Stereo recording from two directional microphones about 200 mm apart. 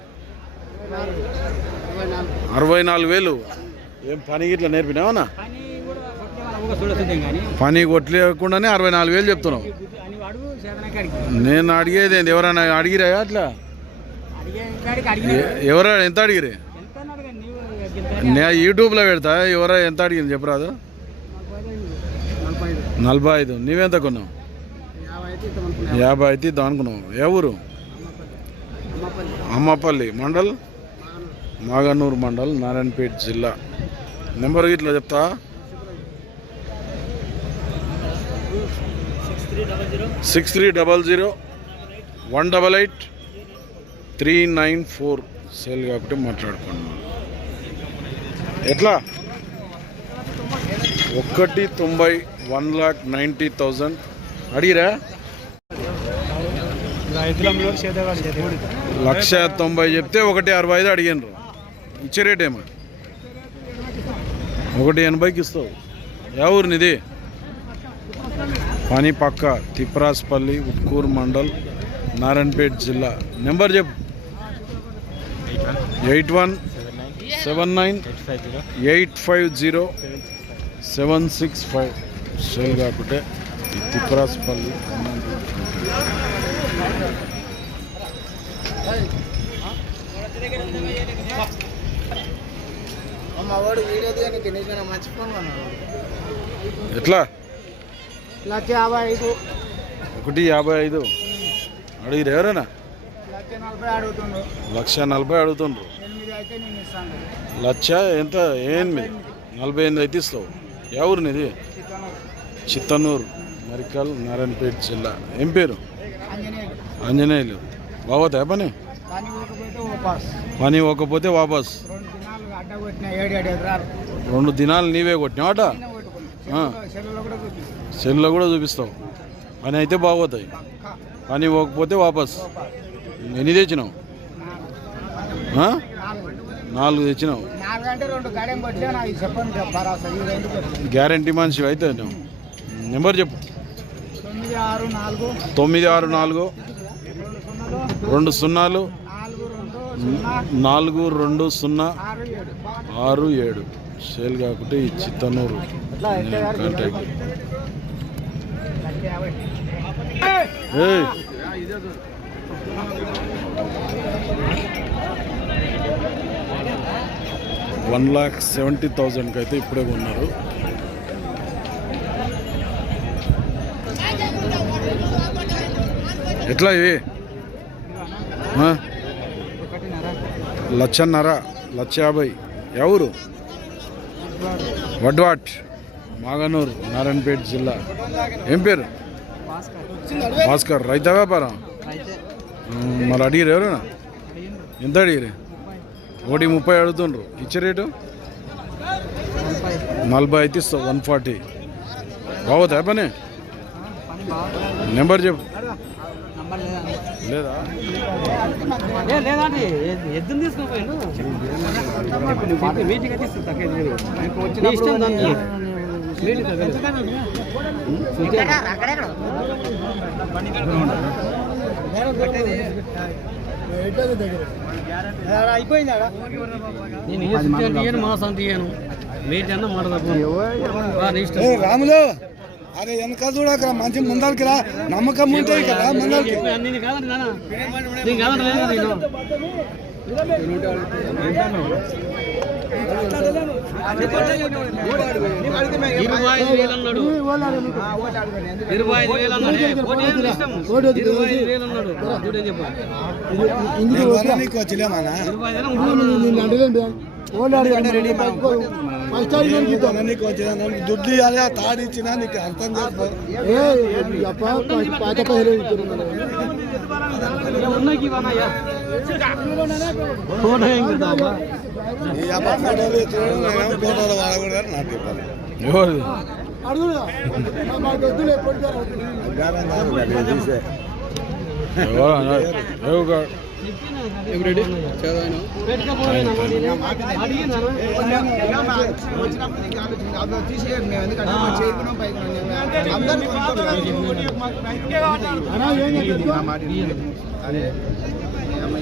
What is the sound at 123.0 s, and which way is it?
Speech, centre (ahead or behind).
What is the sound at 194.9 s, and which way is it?
A man's voice, 15° left (ahead or behind).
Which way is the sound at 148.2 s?
10° right (ahead or behind).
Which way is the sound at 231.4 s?
55° left (ahead or behind).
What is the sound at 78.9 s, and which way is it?
Speech, centre (ahead or behind).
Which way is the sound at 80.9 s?
10° right (ahead or behind).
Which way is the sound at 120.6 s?
Centre (ahead or behind).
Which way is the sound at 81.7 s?
10° left (ahead or behind).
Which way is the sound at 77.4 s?
20° right (ahead or behind).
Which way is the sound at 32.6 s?
10° left (ahead or behind).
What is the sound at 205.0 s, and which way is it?
A man's voice, centre (ahead or behind).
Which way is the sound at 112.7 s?
Centre (ahead or behind).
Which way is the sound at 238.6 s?
20° left (ahead or behind).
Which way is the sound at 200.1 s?
10° left (ahead or behind).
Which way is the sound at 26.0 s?
10° right (ahead or behind).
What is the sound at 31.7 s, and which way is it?
A man's voice, 5° left (ahead or behind).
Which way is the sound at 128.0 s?
10° right (ahead or behind).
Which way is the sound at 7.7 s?
5° right (ahead or behind).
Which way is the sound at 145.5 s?
5° right (ahead or behind).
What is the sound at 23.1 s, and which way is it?
Speech, 20° right (ahead or behind).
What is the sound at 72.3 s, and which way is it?
A man's voice, 15° left (ahead or behind).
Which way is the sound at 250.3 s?
25° right (ahead or behind).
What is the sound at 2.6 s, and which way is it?
Speech, 10° right (ahead or behind).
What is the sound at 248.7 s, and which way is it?
A man's voice, 25° left (ahead or behind).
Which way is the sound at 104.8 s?
5° right (ahead or behind).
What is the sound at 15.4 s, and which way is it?
Speech, 5° left (ahead or behind).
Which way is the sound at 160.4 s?
Centre (ahead or behind).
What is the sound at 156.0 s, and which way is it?
Speech, 10° right (ahead or behind).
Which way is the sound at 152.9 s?
10° right (ahead or behind).